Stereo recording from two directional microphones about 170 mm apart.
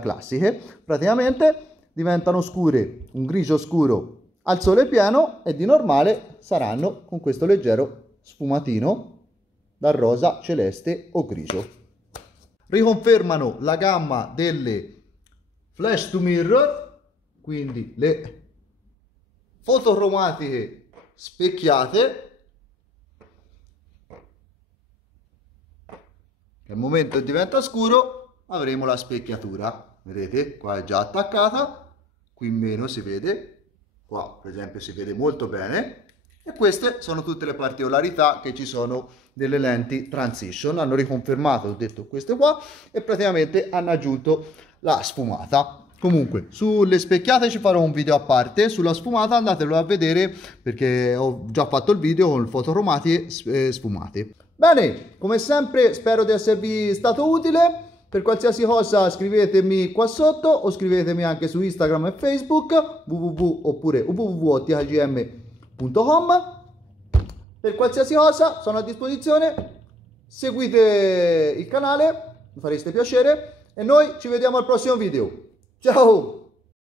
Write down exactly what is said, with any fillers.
classiche, praticamente diventano scure, un grigio scuro al sole pieno, e di normale saranno con questo leggero sfumatino dal rosa, celeste o grigio. Riconfermano la gamma delle flash to mirror, quindi le fotocromatiche specchiate. Nel momento che diventa scuro avremo la specchiatura, vedete qua è già attaccata, qui meno si vede, qua per esempio si vede molto bene, e queste sono tutte le particolarità che ci sono delle lenti transition. Hanno riconfermato, ho detto, queste qua, e praticamente hanno aggiunto la sfumata. Comunque sulle specchiate ci farò un video a parte, sulla sfumata andatelo a vedere perché ho già fatto il video con fotocromatiche sfumate. Bene, come sempre spero di esservi stato utile. Per qualsiasi cosa scrivetemi qua sotto o scrivetemi anche su Instagram e Facebook www oppure w w w punto ottica g m punto com. Per qualsiasi cosa sono a disposizione, seguite il canale, mi fareste piacere, e noi ci vediamo al prossimo video. Ciao!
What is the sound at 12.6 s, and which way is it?
A man's voice, 15° left (ahead or behind).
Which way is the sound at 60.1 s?
25° left (ahead or behind).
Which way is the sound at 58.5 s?
25° left (ahead or behind).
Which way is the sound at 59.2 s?
10° left (ahead or behind).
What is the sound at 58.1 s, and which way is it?
A man's voice, 15° left (ahead or behind).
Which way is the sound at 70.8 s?
25° left (ahead or behind).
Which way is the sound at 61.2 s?
25° left (ahead or behind).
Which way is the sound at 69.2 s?
20° left (ahead or behind).